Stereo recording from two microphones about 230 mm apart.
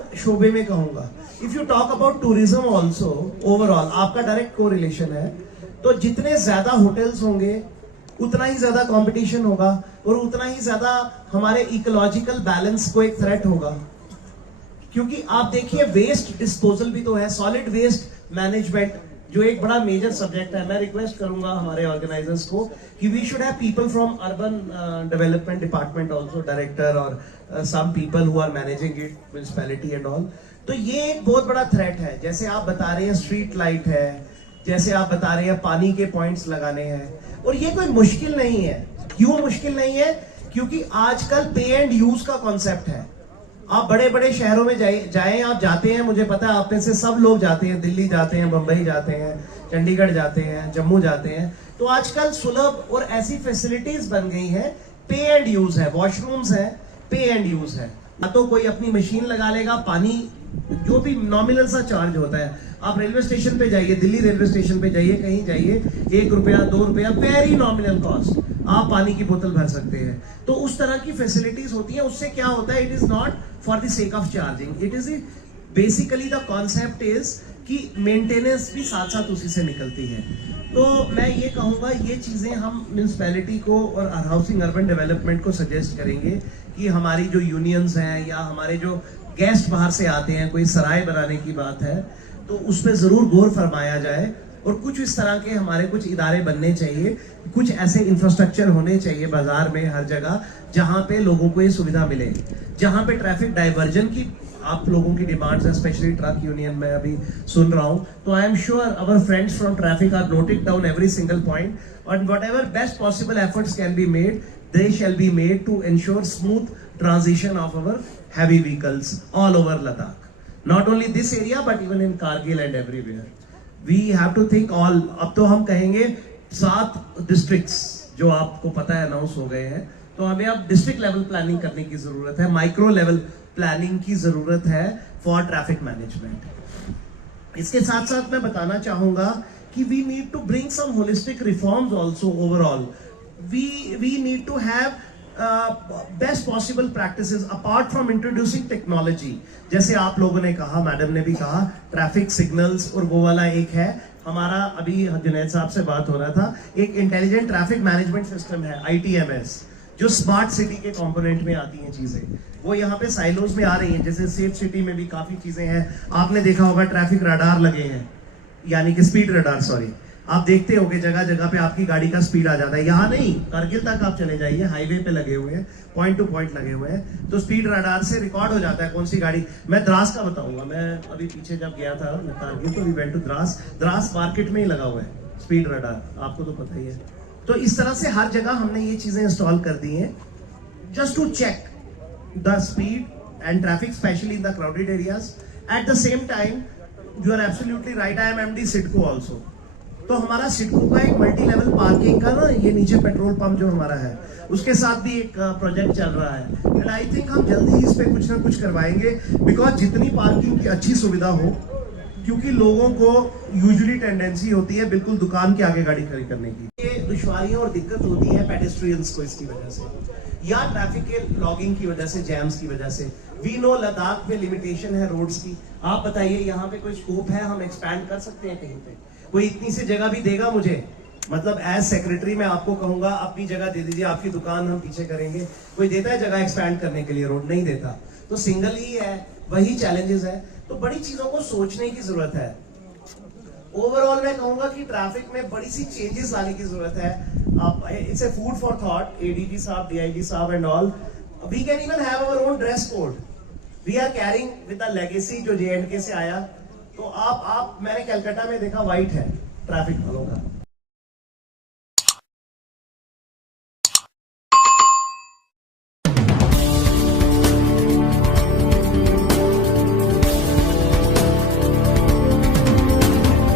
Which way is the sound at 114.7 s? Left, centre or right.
Left.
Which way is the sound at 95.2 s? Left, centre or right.
Left.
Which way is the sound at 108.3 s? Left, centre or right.
Left.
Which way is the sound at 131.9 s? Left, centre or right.
Left.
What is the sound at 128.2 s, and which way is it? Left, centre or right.
A man's voice, left.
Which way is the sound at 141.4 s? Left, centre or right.
Left.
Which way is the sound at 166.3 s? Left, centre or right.
Left.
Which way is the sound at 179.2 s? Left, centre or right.
Left.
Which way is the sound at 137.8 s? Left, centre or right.
Left.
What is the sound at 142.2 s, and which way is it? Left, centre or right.
A man's voice, left.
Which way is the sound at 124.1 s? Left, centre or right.
Left.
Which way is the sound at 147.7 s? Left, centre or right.
Left.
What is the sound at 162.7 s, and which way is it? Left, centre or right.
A man's voice, left.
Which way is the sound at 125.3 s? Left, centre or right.
Left.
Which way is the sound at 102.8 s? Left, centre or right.
Left.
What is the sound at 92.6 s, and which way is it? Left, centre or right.
A man's voice, left.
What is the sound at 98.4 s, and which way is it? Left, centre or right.
A man's voice, left.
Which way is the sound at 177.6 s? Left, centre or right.
Left.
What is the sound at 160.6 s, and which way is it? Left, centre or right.
Speech, left.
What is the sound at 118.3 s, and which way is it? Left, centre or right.
A man's voice, left.